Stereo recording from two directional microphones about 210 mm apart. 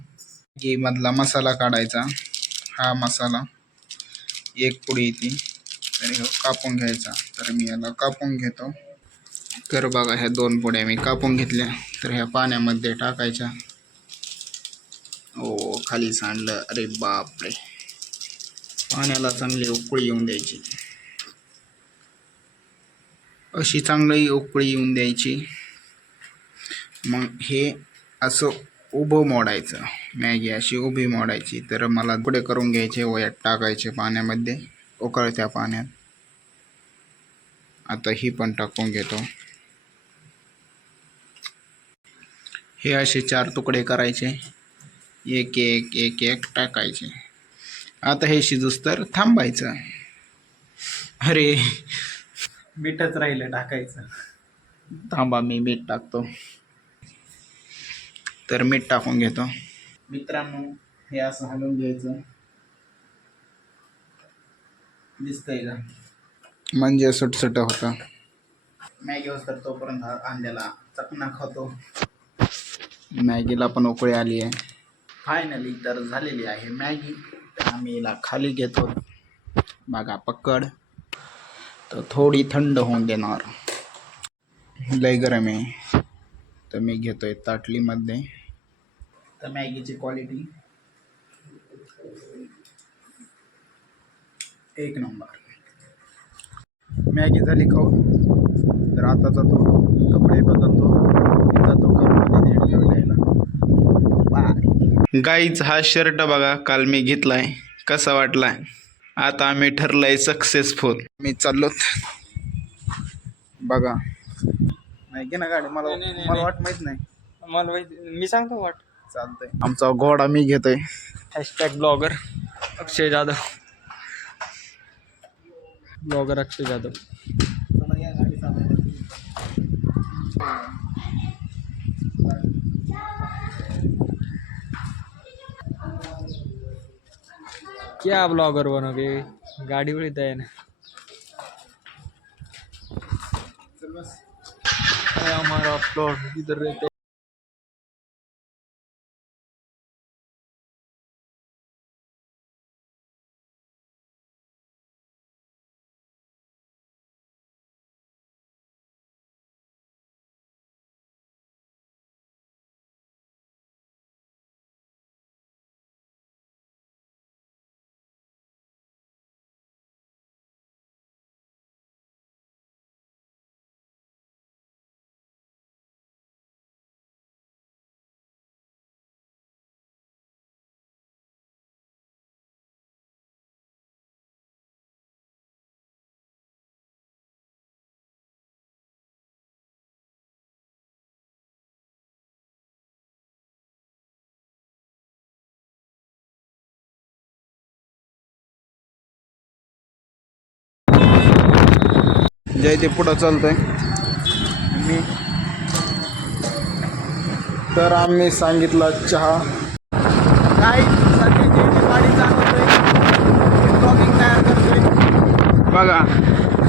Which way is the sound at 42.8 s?
5° left (ahead or behind).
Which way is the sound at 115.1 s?
15° left (ahead or behind).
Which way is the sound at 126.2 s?
20° left (ahead or behind).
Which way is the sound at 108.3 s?
Centre (ahead or behind).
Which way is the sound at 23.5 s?
5° left (ahead or behind).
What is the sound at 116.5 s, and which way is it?
Speech, 15° left (ahead or behind).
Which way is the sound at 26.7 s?
5° left (ahead or behind).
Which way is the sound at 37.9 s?
5° left (ahead or behind).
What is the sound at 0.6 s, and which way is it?
Speech, 5° left (ahead or behind).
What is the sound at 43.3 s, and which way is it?
Speech, 10° left (ahead or behind).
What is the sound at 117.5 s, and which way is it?
Speech, 35° left (ahead or behind).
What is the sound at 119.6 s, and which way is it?
A man's voice, 5° right (ahead or behind).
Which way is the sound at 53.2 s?
10° left (ahead or behind).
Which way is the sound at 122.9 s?
5° left (ahead or behind).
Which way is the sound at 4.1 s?
10° left (ahead or behind).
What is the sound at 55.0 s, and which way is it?
Speech, 10° left (ahead or behind).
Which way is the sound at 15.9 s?
Centre (ahead or behind).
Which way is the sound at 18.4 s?
15° left (ahead or behind).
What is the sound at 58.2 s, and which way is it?
Speech, 10° left (ahead or behind).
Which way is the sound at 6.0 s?
10° left (ahead or behind).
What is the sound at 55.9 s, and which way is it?
Speech, 10° right (ahead or behind).